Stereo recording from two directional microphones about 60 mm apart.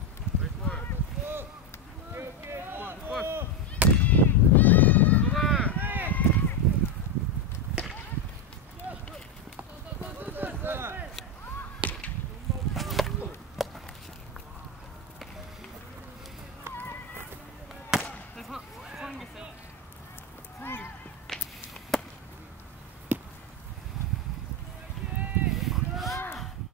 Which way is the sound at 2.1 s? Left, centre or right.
Right.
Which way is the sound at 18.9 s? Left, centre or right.
Centre.